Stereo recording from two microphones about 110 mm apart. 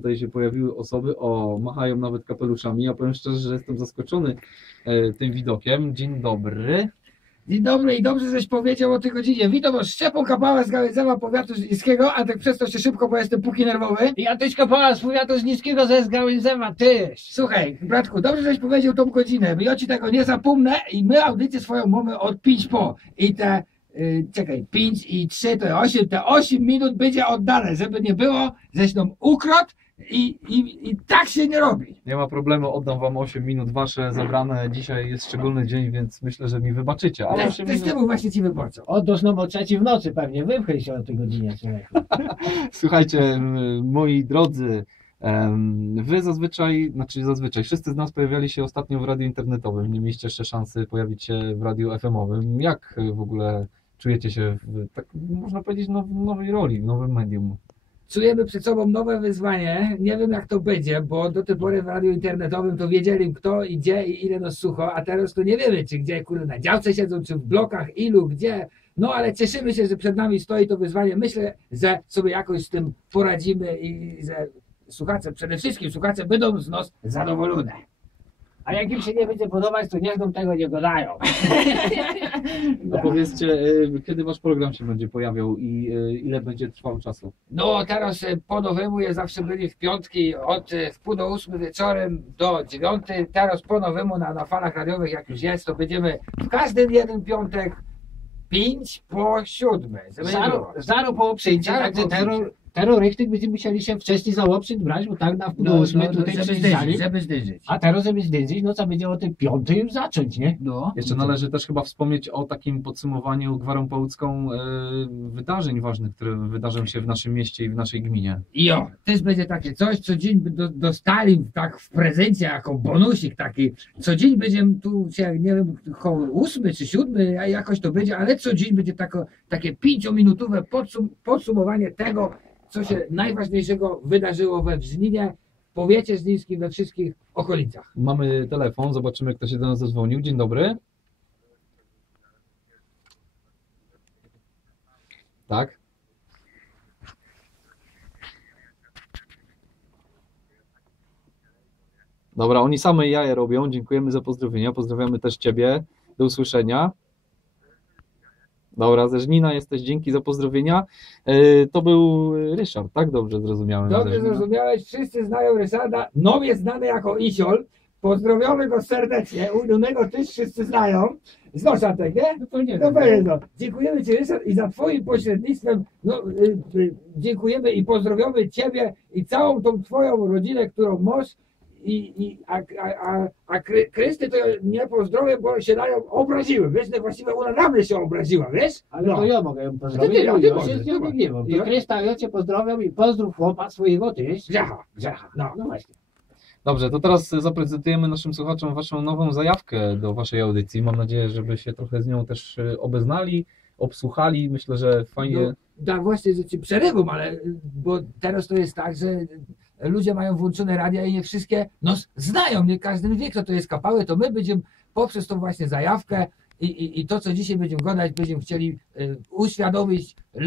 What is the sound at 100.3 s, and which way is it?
A man's voice, 30° right (ahead or behind).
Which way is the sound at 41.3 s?
50° right (ahead or behind).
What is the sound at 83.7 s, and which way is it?
Speech, 45° right (ahead or behind).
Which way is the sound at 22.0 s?
25° right (ahead or behind).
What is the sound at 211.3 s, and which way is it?
Speech, 35° right (ahead or behind).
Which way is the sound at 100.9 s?
20° right (ahead or behind).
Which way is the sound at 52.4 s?
35° right (ahead or behind).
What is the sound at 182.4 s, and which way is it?
A man's voice, 45° right (ahead or behind).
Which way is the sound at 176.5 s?
40° right (ahead or behind).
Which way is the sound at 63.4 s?
35° right (ahead or behind).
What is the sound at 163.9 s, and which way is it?
A man's voice, 45° right (ahead or behind).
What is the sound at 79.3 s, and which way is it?
A man's voice, 25° right (ahead or behind).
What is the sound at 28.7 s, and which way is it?
Speech, 15° left (ahead or behind).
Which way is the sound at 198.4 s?
40° right (ahead or behind).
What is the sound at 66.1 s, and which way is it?
A man's voice, 15° right (ahead or behind).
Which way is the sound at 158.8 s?
Centre (ahead or behind).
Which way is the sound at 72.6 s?
45° right (ahead or behind).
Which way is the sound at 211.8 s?
55° right (ahead or behind).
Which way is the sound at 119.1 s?
20° left (ahead or behind).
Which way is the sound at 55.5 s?
45° right (ahead or behind).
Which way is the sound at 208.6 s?
45° right (ahead or behind).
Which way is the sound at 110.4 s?
20° left (ahead or behind).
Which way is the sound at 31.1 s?
20° left (ahead or behind).